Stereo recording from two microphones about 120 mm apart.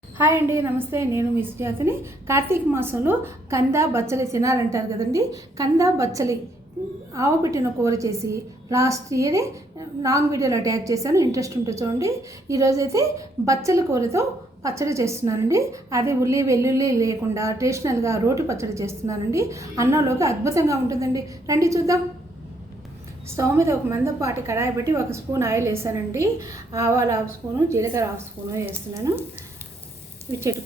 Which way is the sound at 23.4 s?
25° right (ahead or behind).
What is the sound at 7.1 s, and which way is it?
A woman's voice, 25° right (ahead or behind).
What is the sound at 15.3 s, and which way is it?
A woman's voice, 25° right (ahead or behind).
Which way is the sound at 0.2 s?
20° right (ahead or behind).